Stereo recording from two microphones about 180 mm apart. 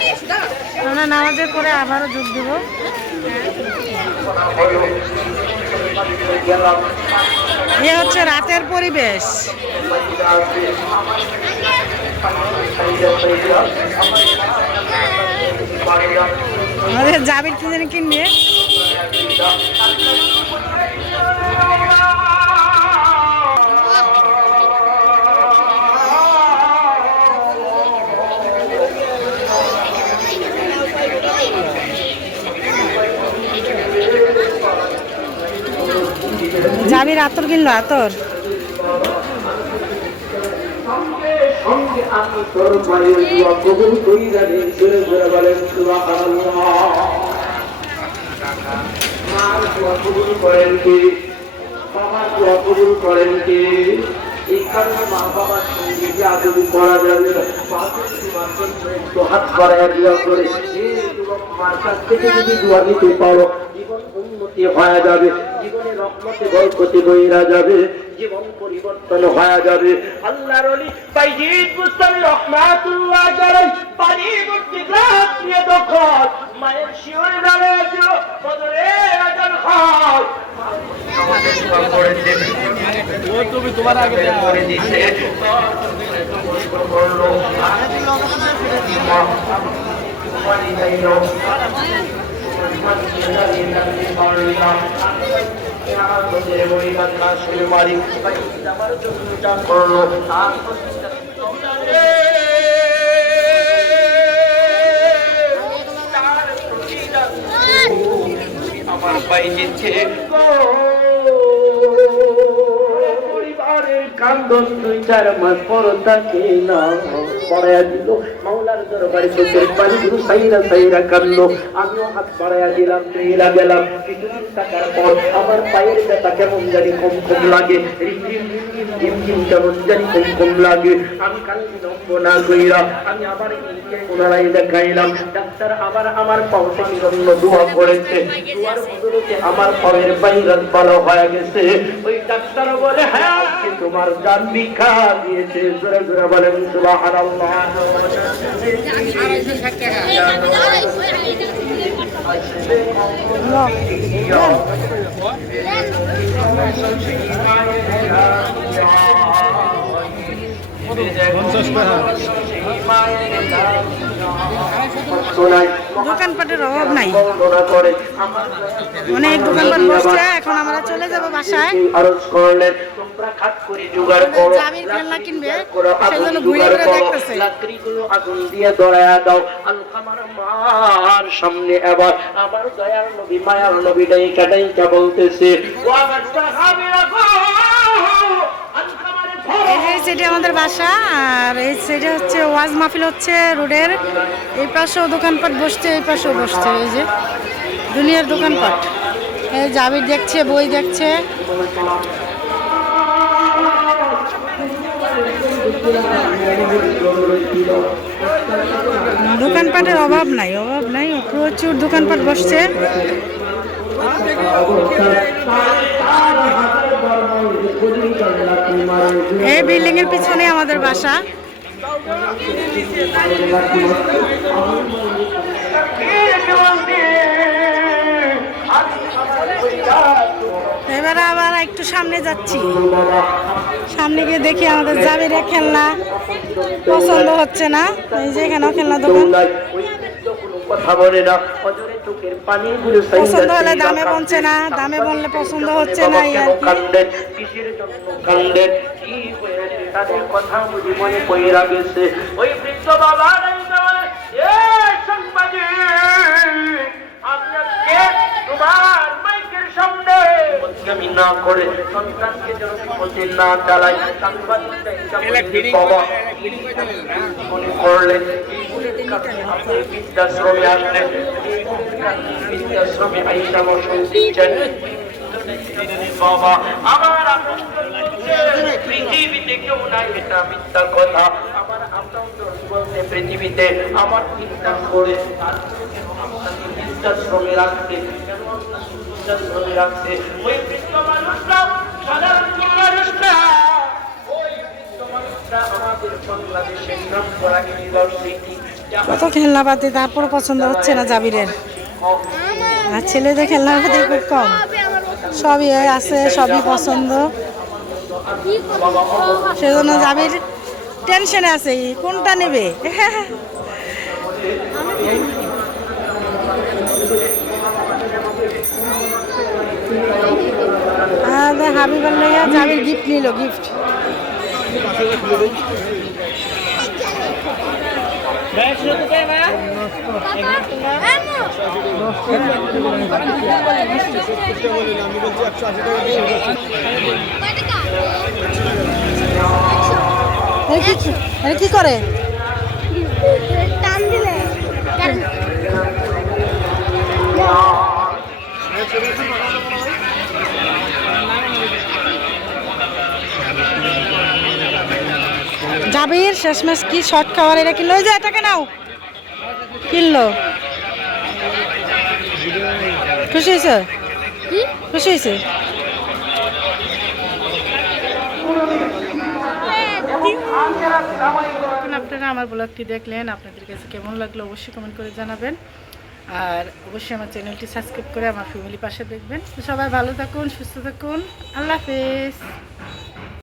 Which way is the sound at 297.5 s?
60° right (ahead or behind).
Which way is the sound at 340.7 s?
10° left (ahead or behind).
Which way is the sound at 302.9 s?
15° right (ahead or behind).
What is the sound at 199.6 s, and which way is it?
Speech, 5° right (ahead or behind).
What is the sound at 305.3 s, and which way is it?
A woman's voice, 5° right (ahead or behind).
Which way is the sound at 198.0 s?
5° right (ahead or behind).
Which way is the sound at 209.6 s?
10° right (ahead or behind).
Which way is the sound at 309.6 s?
5° right (ahead or behind).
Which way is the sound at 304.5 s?
35° left (ahead or behind).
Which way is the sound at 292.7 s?
70° right (ahead or behind).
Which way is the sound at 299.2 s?
10° right (ahead or behind).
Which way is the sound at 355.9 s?
5° right (ahead or behind).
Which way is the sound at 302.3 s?
55° left (ahead or behind).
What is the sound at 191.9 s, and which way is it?
Speech, 15° right (ahead or behind).